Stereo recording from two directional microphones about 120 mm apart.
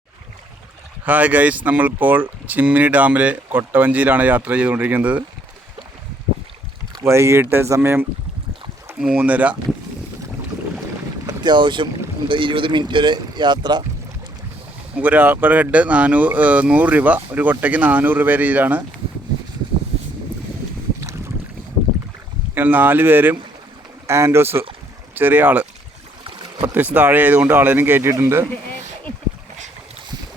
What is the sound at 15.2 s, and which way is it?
Speech, 15° right (ahead or behind).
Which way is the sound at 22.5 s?
15° right (ahead or behind).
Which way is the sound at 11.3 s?
40° right (ahead or behind).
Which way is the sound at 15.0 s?
10° right (ahead or behind).